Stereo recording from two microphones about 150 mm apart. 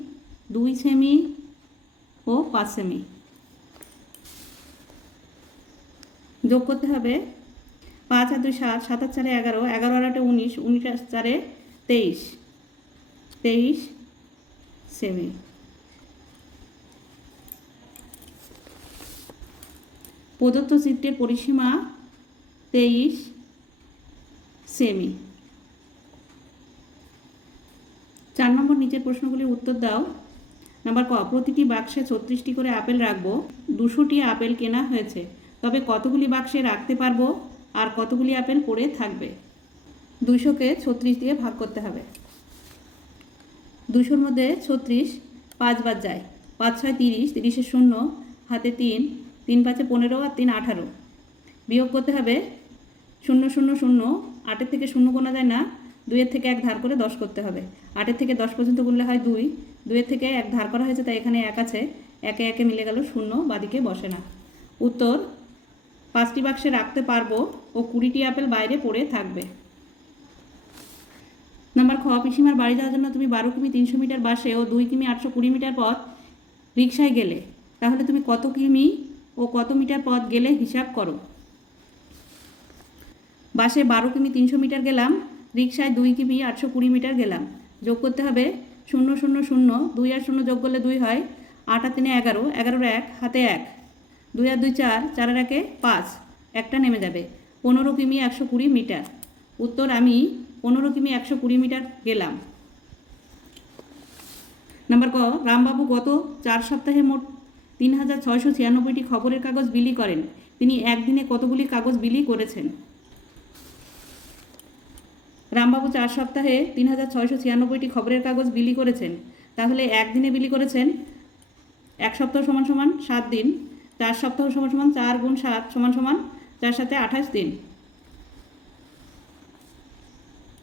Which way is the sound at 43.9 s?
55° left (ahead or behind).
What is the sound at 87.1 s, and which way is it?
A woman's voice, 55° left (ahead or behind).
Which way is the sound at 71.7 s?
55° left (ahead or behind).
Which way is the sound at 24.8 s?
55° left (ahead or behind).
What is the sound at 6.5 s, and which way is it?
A woman's voice, 55° left (ahead or behind).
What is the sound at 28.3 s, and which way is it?
Speech, 50° left (ahead or behind).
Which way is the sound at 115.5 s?
55° left (ahead or behind).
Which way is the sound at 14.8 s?
50° left (ahead or behind).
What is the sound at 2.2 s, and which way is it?
A woman's voice, 45° left (ahead or behind).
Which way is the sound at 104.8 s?
55° left (ahead or behind).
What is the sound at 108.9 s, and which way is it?
A woman's voice, 55° left (ahead or behind).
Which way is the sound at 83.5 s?
55° left (ahead or behind).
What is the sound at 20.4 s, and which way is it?
A woman's voice, 55° left (ahead or behind).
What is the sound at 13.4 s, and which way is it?
A woman's voice, 50° left (ahead or behind).